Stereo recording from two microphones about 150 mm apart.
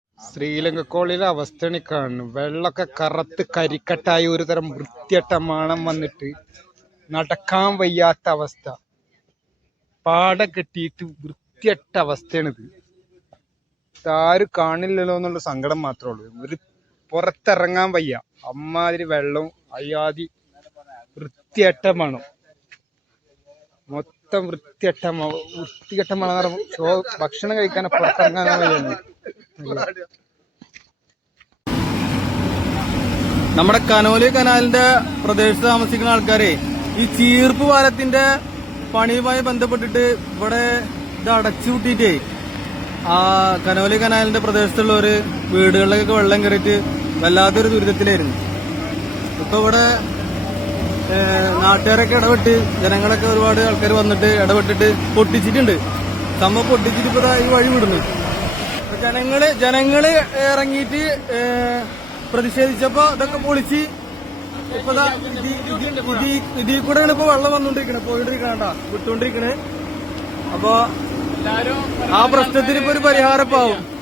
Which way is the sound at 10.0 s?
Centre (ahead or behind).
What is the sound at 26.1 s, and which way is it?
Speech, 15° left (ahead or behind).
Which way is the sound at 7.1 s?
Centre (ahead or behind).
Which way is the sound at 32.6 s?
Centre (ahead or behind).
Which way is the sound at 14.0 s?
Centre (ahead or behind).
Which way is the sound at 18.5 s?
Centre (ahead or behind).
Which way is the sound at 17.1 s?
5° right (ahead or behind).